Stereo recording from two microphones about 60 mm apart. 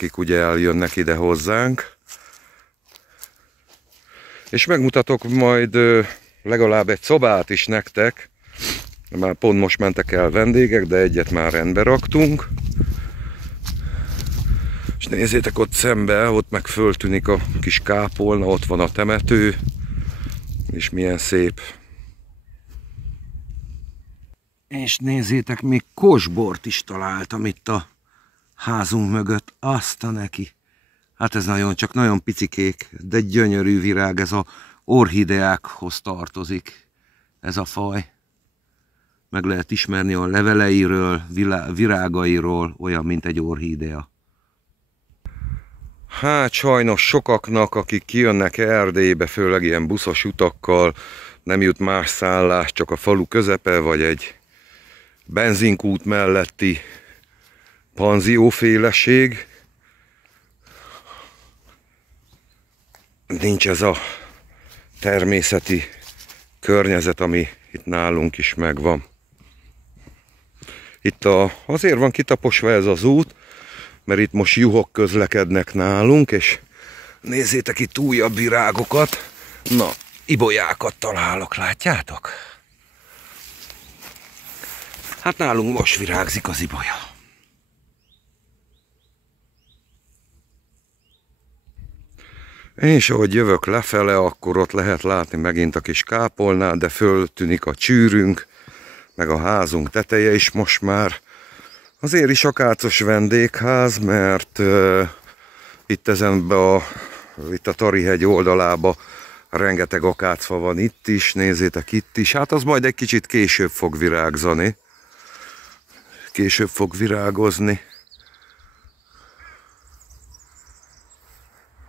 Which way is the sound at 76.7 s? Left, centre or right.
Left.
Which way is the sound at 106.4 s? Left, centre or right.
Left.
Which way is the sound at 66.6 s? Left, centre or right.
Left.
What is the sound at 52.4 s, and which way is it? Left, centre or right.
Speech, left.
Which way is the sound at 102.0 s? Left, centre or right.
Left.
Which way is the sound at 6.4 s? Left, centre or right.
Left.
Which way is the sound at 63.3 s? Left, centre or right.
Left.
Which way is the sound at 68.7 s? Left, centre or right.
Centre.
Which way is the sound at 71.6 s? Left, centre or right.
Centre.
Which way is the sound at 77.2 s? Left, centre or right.
Left.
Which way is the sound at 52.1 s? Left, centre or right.
Left.